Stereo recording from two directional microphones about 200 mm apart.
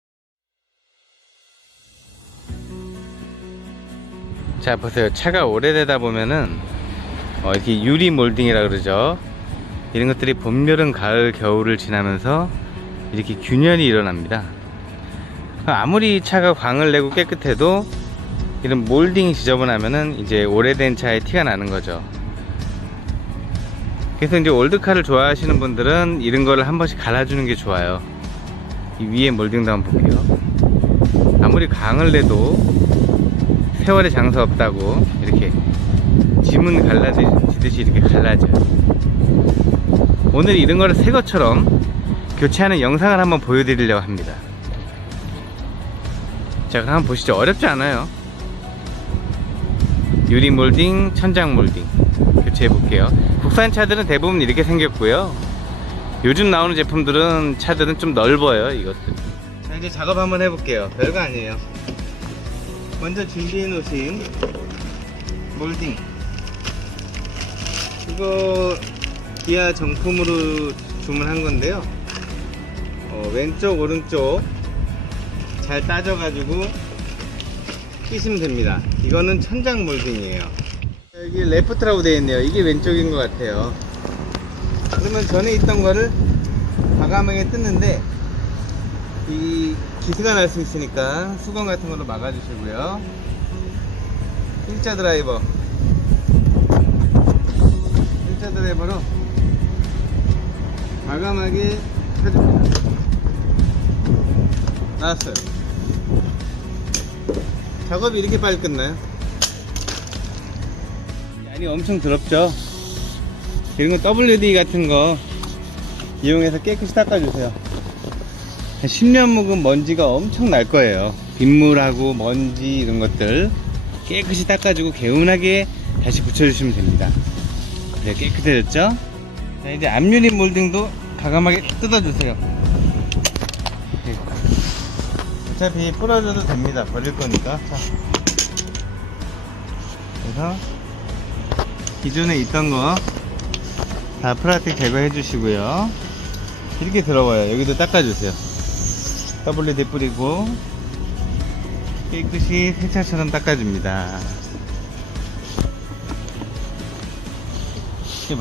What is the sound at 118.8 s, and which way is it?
Speech, 45° right (ahead or behind).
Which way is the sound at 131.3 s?
20° left (ahead or behind).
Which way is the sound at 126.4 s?
50° right (ahead or behind).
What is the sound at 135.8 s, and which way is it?
Speech, 30° left (ahead or behind).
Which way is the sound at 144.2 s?
5° left (ahead or behind).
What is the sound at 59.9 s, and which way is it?
A man's voice, 10° right (ahead or behind).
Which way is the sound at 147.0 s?
35° left (ahead or behind).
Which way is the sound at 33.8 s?
5° right (ahead or behind).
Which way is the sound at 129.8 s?
45° left (ahead or behind).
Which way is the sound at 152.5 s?
10° left (ahead or behind).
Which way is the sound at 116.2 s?
45° right (ahead or behind).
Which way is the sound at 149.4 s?
30° left (ahead or behind).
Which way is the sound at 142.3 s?
Centre (ahead or behind).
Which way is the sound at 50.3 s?
Centre (ahead or behind).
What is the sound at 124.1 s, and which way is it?
Speech, 40° right (ahead or behind).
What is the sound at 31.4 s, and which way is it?
Speech, 5° right (ahead or behind).